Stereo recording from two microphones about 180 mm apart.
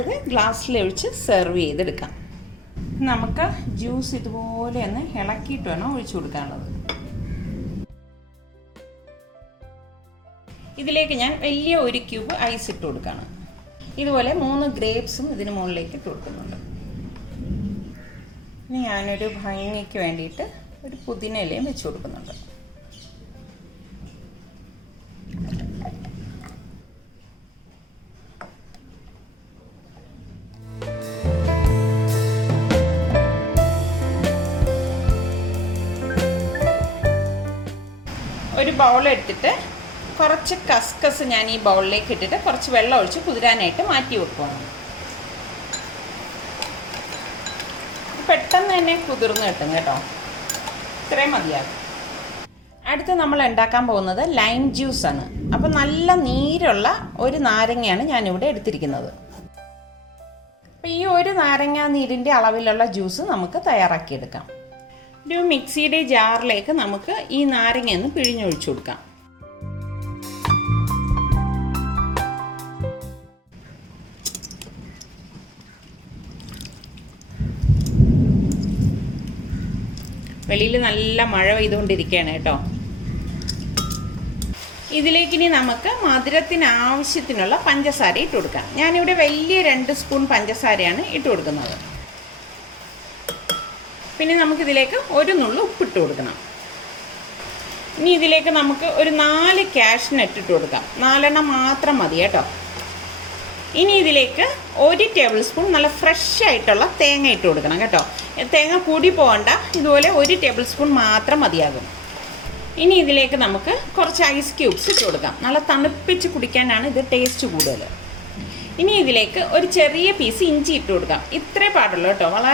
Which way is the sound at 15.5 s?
35° left (ahead or behind).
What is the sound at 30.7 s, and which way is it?
Music, centre (ahead or behind).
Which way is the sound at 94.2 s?
50° left (ahead or behind).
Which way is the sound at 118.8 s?
45° left (ahead or behind).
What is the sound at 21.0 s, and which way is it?
A woman's voice, 20° left (ahead or behind).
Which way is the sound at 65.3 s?
40° left (ahead or behind).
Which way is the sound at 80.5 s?
50° left (ahead or behind).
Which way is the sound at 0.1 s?
40° left (ahead or behind).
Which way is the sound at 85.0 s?
55° left (ahead or behind).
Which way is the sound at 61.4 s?
25° left (ahead or behind).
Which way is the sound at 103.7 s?
45° left (ahead or behind).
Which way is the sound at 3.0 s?
20° left (ahead or behind).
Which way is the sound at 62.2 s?
25° left (ahead or behind).